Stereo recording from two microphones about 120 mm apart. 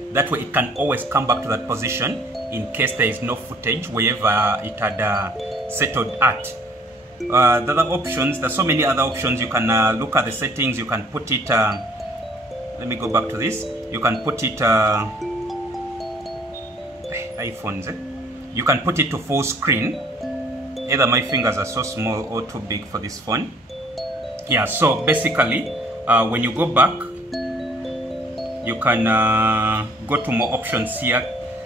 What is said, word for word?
That way it can always come back to that position in case there is no footage wherever it had uh, settled at. Uh, the other options, there's so many other options. You can uh, look at the settings. You can put it, uh, let me go back to this. You can put it, uh, iPhones, eh? You can put it to full screen. Either my fingers are so small or too big for this phone. Yeah, so basically, uh, when you go back, you can uh, go to more options here.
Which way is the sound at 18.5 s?
25° right (ahead or behind).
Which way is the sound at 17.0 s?
25° right (ahead or behind).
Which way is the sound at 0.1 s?
20° right (ahead or behind).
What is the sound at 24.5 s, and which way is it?
Speech, 20° right (ahead or behind).